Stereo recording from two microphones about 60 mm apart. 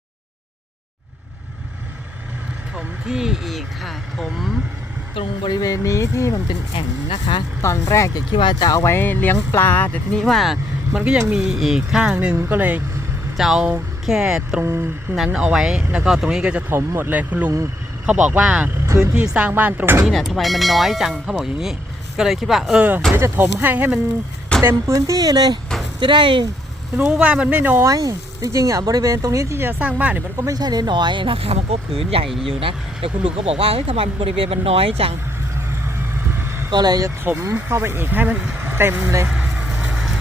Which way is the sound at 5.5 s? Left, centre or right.
Left.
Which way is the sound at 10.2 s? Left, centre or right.
Centre.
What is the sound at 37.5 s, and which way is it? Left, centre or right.
Speech, right.